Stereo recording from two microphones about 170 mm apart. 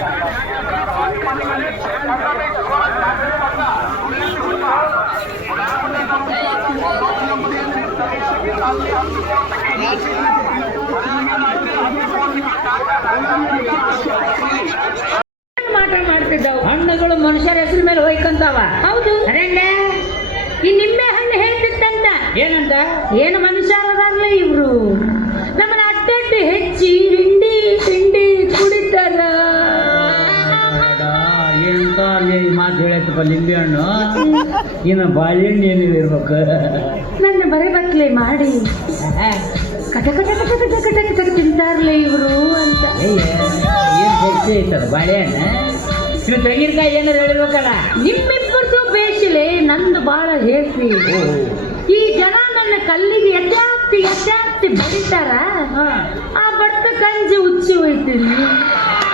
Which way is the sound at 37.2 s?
30° left (ahead or behind).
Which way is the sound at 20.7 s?
40° left (ahead or behind).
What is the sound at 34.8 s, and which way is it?
Speech, 30° left (ahead or behind).